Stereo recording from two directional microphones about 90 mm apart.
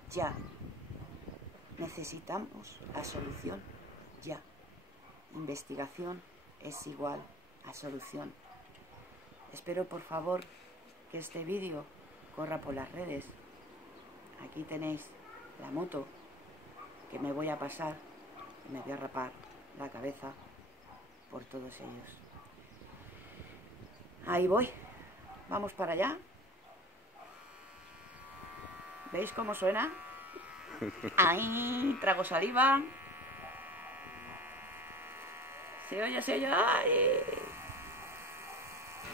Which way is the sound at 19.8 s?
25° right (ahead or behind).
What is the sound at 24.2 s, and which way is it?
Speech, 25° right (ahead or behind).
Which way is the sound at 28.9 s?
15° right (ahead or behind).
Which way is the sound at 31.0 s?
25° right (ahead or behind).